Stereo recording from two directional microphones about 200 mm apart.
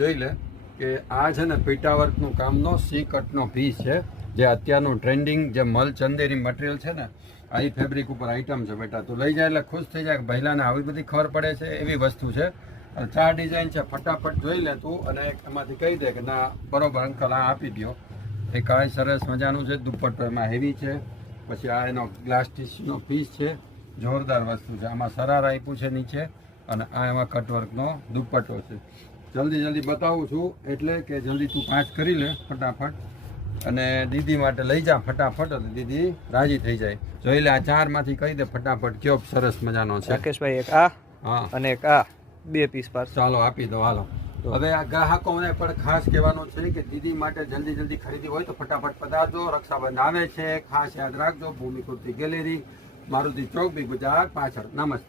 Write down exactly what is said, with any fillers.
જોઈ લે કે આ છે ને પીટાવર્કનું કામનો સી કટનો પીસ છે, જે અત્યારનું ટ્રેન્ડિંગ જે મલ ચંદેરી મટીરિયલ છે ને આ ફેબ્રિક ઉપર આઈટમ છે બેટા. તું લઈ જાય એટલે ખુશ થઈ જાય કે પહેલાને આવી બધી ખબર પડે છે એવી વસ્તુ છે. ચાર ડિઝાઇન છે, ફટાફટ જોઈ લે તું અને એમાંથી કહી દે કે ના બરોબર અંકલ આ આપી દો. એક આ સરસ મજાનું છે, દુપટ્ટો એમાં હેવી છે. પછી આ એનો ગ્લાસ ટીસ્યુનો પીસ છે, જોરદાર વસ્તુ છે. આમાં સરારા આપ્યું છે નીચે અને આ એમાં કટવર્કનો દુપટ્ટો છે. જલ્દી જલ્દી બતાવું છું એટલે કે જલ્દી તું પાંચ કરી લે ફટાફટ અને દીદી માટે લઈ જા ફટાફટ, અને દીદી રાજી થઈ જાય. જોઈ લે આ ચારમાંથી કહી દે ફટાફટ કયો સરસ મજાનો છે. રાકેશભાઈ એક આ હા અને એક આ બે પીસ પાસ ચાલો આપી દો. હાલો હવે આ ગ્રાહકોને પણ ખાસ કહેવાનું છે કે દીદી માટે જલ્દી જલ્દી ખરીદી હોય તો ફટાફટ પધારજો. રક્ષાબંધન આવે છે, ખાસ યાદ રાખજો. ભૂમિ કુર્તી ગેલેરી, મારુતિ ચોક, બી બજાર પાછળ. નમસ્તે.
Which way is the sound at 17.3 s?
65° left (ahead or behind).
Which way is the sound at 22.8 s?
30° left (ahead or behind).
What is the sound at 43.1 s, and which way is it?
Speech, 50° left (ahead or behind).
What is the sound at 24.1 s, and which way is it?
A man's voice, 50° left (ahead or behind).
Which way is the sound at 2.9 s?
45° left (ahead or behind).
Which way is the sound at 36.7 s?
65° left (ahead or behind).